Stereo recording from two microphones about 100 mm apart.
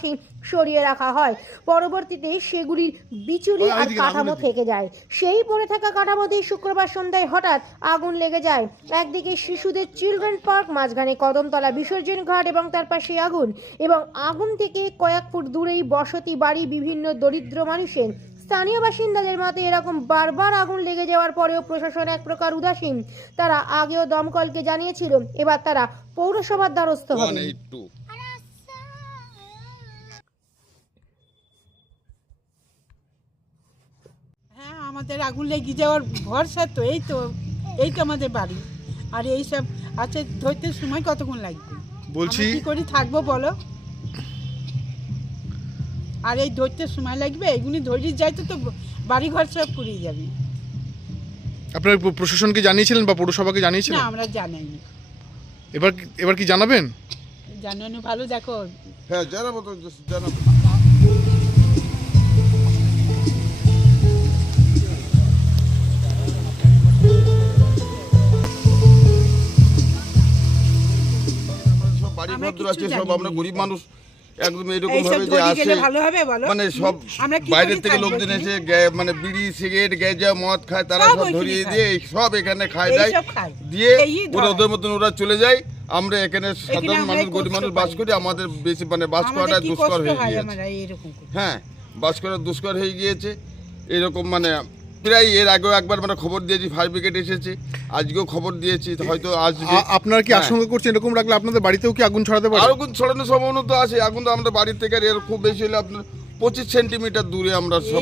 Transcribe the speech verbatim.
সরিয়ে রাখা হয়। পরবর্তীতে সেগুলির বিচুলি আর কাঠামো থেকে যায়। সেই পড়ে থাকা কাঠামোতে শুক্রবার সন্ধ্যায় হঠাৎ আগুন লেগে যায়। একদিকে শিশুদের চিলড্রেন পার্ক, মাঝখানে কদমতলা বিসর্জন ঘাট এবং তার পাশে আগুন, এবং আগুন থেকে কয়েক ফুট দূরেই বসতি বাড়ি, বিভিন্ন দরিদ্র মানুষের। স্থানীয় বাসিন্দাদের মতে এরকম বারবার আগুন লেগে যাওয়ার পরেও প্রশাসন এক প্রকার উদাসীন। তারা আগেও দমকলকে জানিয়েছিল, এবার তারা পৌরসভার দ্বারস্থ হবে। হ্যাঁ, আমাদের আগুন লেগে যাওয়ার ভরসা তো এই তো এই তো আমাদের বাড়ি, আর এই সব আছে ধরতে সময় কতক্ষণ লাগবে বলছি, কি করে থাকবো বলো? আর এই ধরতে সময় লাগবে, এগুলি ধরে যাইতে তো বাড়ি ঘর সব পুড়িয়ে যাবে। আপনারা প্রশাসনকে জানিয়েছিলেন বা পৌরসভাকে জানিয়েছিলেন? না, আমরা জানাইনি। এবার এবার কি জানাবেন? জানানো ভালো, দেখো। হ্যাঁ, জানাবো তো, জানাবো। বাড়ি ঘর আছে সব, আমরা গরিব মানুষ, একদম এরকম ভাবে যে আসে মানে সব বাইরে থেকে লোকজন এসে মানে বিড়ি সিগারেট গেজা মদ খায়, তারা সব ধরিয়ে দিয়ে সব এখানে খায় দেয় দিয়ে ওরা ওদের মতন ওরা চলে যায়। আমরা এখানে সাধারণ মানুষ গরিব মানুষ বাস করি, আমাদের বেশি মানে বাস করাটা দুষ্কর হয়ে গিয়েছে। হ্যাঁ, বাস করা দুষ্কর হয়ে গিয়েছে। এরকম মানে প্রায় এর আগেও একবার মানে খবর দিয়েছি, ফায়ার ব্রিগেড এসেছে, আজকেও খবর দিয়েছি, হয়তো আসবে। আপনারা কি আশঙ্কা করছেন এরকম রাখলে আপনাদের বাড়িতেও কি আগুন ছড়াতে পারে? আগুন ছড়ানোর সম্ভাবনা তো আছে। আগুন তো আমাদের বাড়ি থেকে এর খুব বেশি হলে আপনার পঁচিশ সেন্টিমিটার দূরে আমরা সব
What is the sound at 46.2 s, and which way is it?
A man's voice, 65° left (ahead or behind).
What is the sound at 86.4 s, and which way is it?
A man's voice, 5° left (ahead or behind).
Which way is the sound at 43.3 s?
70° left (ahead or behind).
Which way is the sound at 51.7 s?
15° left (ahead or behind).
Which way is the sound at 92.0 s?
Centre (ahead or behind).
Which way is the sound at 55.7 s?
10° left (ahead or behind).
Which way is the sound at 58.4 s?
5° left (ahead or behind).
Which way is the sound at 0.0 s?
30° right (ahead or behind).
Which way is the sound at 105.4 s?
Centre (ahead or behind).